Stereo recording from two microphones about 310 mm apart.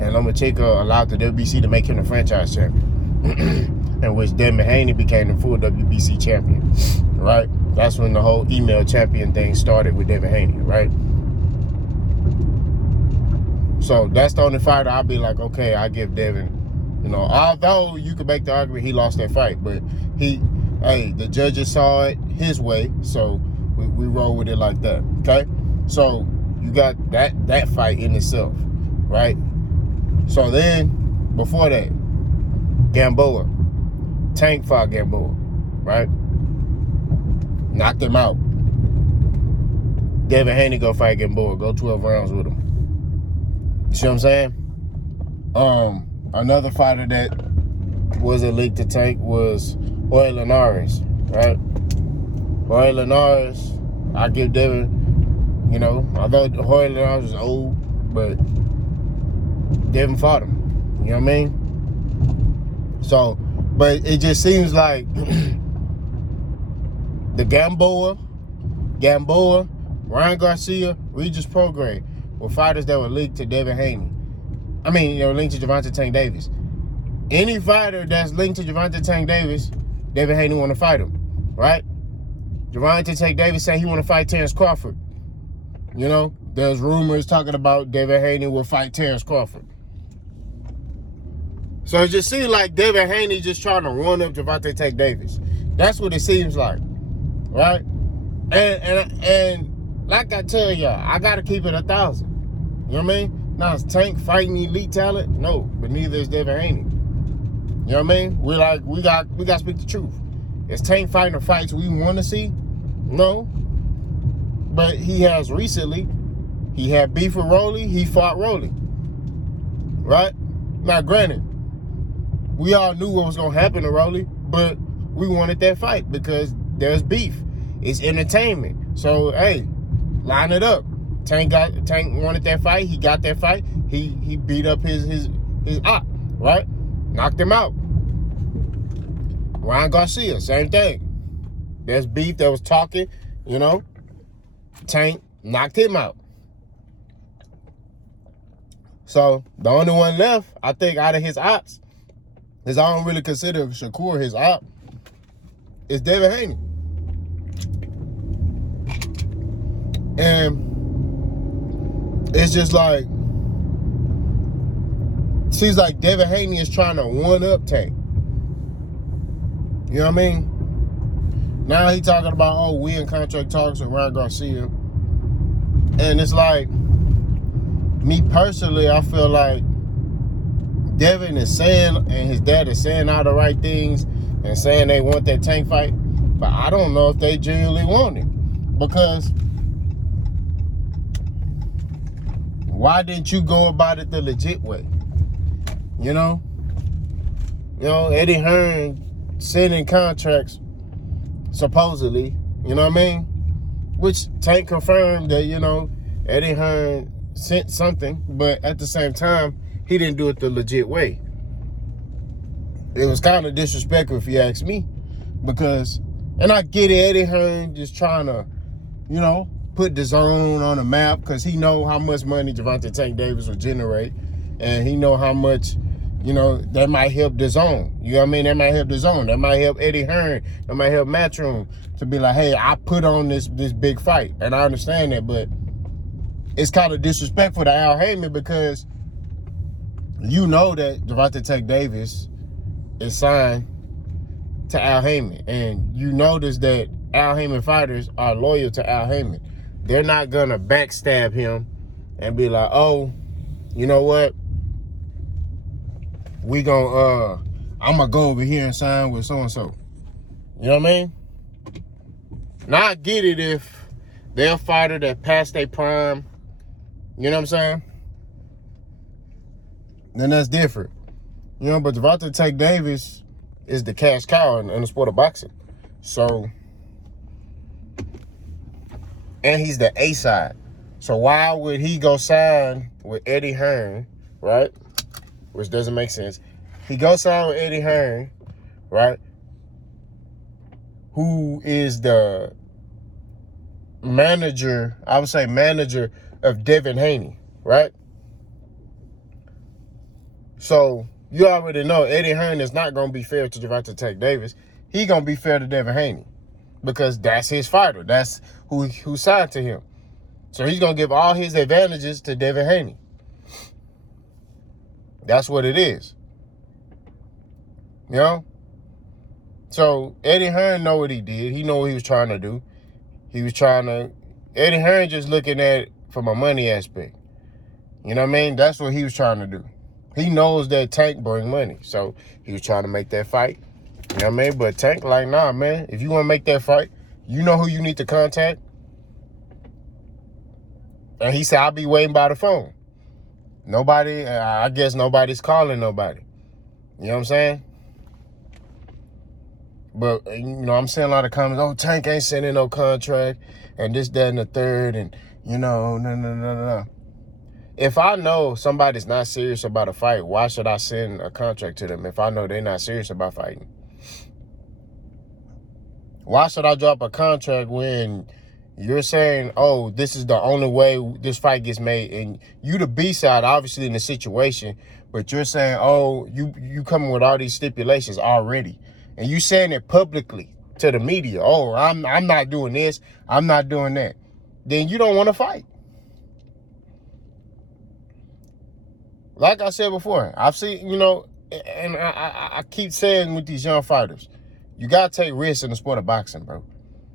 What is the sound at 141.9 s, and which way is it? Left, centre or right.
Speech, centre.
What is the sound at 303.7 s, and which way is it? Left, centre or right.
Speech, centre.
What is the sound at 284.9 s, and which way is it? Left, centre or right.
Keys jangling, centre.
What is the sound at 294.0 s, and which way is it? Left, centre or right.
Speech, centre.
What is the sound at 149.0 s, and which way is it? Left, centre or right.
Speech, centre.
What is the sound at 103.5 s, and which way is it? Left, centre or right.
Speech, centre.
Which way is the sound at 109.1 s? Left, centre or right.
Centre.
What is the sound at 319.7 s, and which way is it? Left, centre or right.
Speech, centre.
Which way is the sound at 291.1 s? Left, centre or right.
Centre.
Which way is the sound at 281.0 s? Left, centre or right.
Centre.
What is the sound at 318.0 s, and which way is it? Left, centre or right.
Speech, centre.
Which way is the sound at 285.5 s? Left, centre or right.
Centre.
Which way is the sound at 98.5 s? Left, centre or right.
Centre.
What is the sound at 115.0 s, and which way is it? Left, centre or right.
Speech, centre.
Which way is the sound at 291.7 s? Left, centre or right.
Centre.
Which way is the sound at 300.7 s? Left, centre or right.
Centre.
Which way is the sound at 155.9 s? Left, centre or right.
Centre.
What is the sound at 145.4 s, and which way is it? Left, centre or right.
Speech, centre.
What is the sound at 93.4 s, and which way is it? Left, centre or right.
Speech, centre.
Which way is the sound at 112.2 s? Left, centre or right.
Centre.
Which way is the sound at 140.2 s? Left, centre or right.
Centre.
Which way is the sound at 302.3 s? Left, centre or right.
Left.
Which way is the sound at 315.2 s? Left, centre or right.
Centre.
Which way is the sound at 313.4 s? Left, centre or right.
Centre.